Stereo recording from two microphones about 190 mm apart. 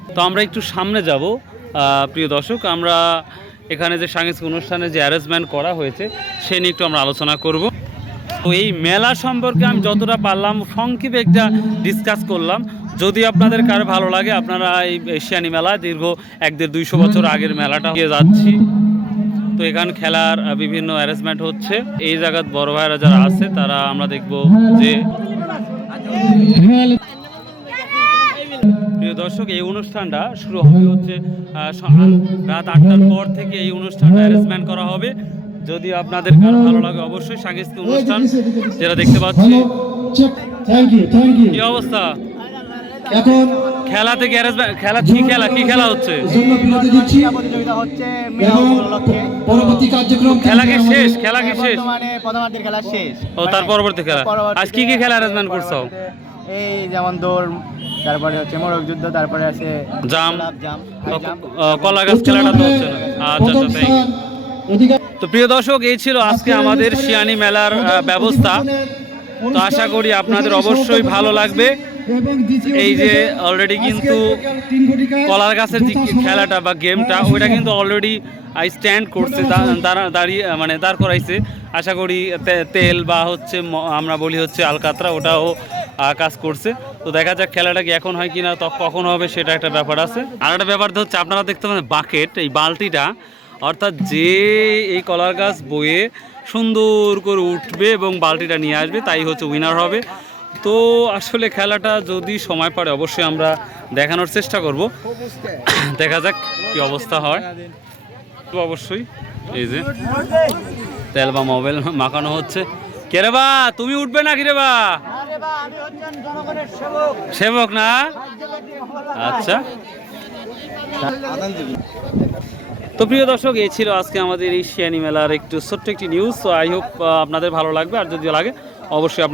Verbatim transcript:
তো আমরা একটু সামনে যাব প্রিয় দর্শক, আমরা এখানে যে সাংস্কৃতিক অনুষ্ঠানে যে অ্যারেঞ্জমেন্ট করা হয়েছে সে নিয়ে একটু আমরা আলোচনা করব। তো এই মেলা সম্পর্কে আমি যতটা পারলাম সংক্ষেপে একটা ডিসকাস করলাম। যদি আপনাদের কারো ভালো লাগে, আপনারা এই এশিয়ানি মেলা দীর্ঘ এক দেড় দুইশো বছর আগের মেলাটা গিয়ে যাচ্ছি। তো এখানে খেলার বিভিন্ন অ্যারেঞ্জমেন্ট হচ্ছে। এই জায়গার বড় ভাইরা যারা আছে তারা আমরা দেখব যে প্রিয় দর্শক এই অনুষ্ঠানটা শুরু হবে হচ্ছে রাত আটটার পর থেকে এই অনুষ্ঠানটা অ্যারেঞ্জমেন্ট করা হবে। যদি আপনাদের কারো ভালো লাগে অবশ্যই সাংস্কৃতিক অনুষ্ঠান যেটা দেখতে পাচ্ছি। কি অবস্থা এখন খেলা থেকে খেলা কি খেলা কি খেলা হচ্ছে? খেলা কি শেষ? খেলা কি শেষ? ও তার পরবর্তী খেলা। আজ কি কি খেলা অ্যারেঞ্জমেন্ট করছো? এই যেমন দৌড়, তারপরে হচ্ছে মোরগ যুদ্ধ, তারপরে আছে জাম জাম কলা গাছ খেলাটা তো হচ্ছে না। আচ্ছা আচ্ছা থ্যাংক ইউ। তো প্রিয় দর্শক এই ছিল আজকে আমাদের শিয়ানি মেলার ব্যবস্থা। তো আশা করি আপনাদের অবশ্যই ভালো লাগবে। এই যে অলরেডি কিন্তু কলার গাছের যে খেলাটা বা গেমটা ওইটা কিন্তু অলরেডি স্ট্যান্ড করছে, দাঁড়িয়ে মানে দাঁড় করাইছে। আশা করি তেল বা হচ্ছে আমরা বলি হচ্ছে আলকাতরা ওটাও কাজ করছে। তো দেখা যাক খেলাটা কি এখন হয় কিনা, তো কখন হবে সেটা একটা ব্যাপার আছে। আর একটা ব্যাপার হচ্ছে আপনারা দেখতে পাচ্ছেন বাকেট, এই বালতিটা, অর্থাৎ যে এই কলার গাছ বয়ে সুন্দর করে উঠবে এবং বালতিটা নিয়ে আসবে তাই হচ্ছে উইনার হবে। তো আসলে খেলাটা যদি সময় পারে অবশ্যই আমরা দেখানোর চেষ্টা করব। দেখা যাক কি অবস্থা হয়। তো অবশ্যই এই যে তেল বা মোবাইল মাখানো হচ্ছে। কে রে বা তুমি উঠবে না কি রে বা? সেবক না? আচ্ছা। তো প্রিয় দর্শক এই ছিল আজকে আমাদের এই শিয়ানি মেলার একটু ছোট্ট একটি নিউজ। তো আই হোপ আপনাদের ভালো লাগবে, আর যদি লাগে অবশ্যই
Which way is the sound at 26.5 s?
55° left (ahead or behind).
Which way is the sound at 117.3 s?
Centre (ahead or behind).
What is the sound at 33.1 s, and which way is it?
A man's voice, 10° right (ahead or behind).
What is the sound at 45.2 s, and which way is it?
A man's voice, 5° left (ahead or behind).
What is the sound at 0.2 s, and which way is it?
A man's voice, centre (ahead or behind).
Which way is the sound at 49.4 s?
15° right (ahead or behind).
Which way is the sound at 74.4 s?
45° right (ahead or behind).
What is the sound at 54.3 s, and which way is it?
Speech, 30° left (ahead or behind).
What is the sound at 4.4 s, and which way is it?
Speech, 20° left (ahead or behind).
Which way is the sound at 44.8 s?
15° left (ahead or behind).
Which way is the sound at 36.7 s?
Centre (ahead or behind).